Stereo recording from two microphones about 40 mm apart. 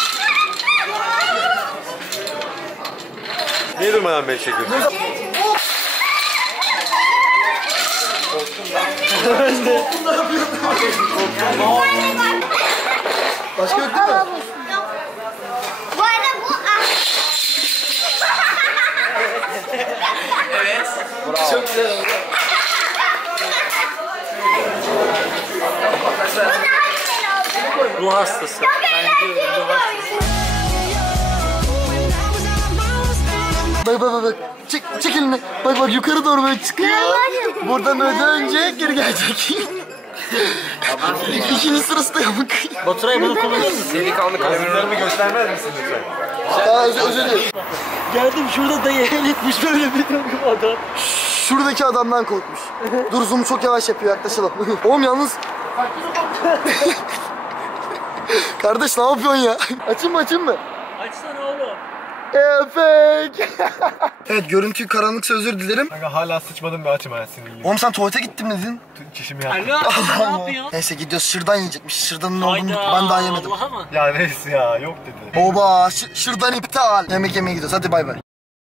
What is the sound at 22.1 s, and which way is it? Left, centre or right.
Children playing, centre.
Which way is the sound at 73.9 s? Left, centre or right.
Left.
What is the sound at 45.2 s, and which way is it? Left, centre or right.
Speech, left.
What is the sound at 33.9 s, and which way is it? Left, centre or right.
Speech, centre.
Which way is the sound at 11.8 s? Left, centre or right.
Centre.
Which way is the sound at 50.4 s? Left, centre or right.
Centre.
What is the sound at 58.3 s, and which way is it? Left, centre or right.
Speech, centre.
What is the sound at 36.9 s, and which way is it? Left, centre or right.
Speech, centre.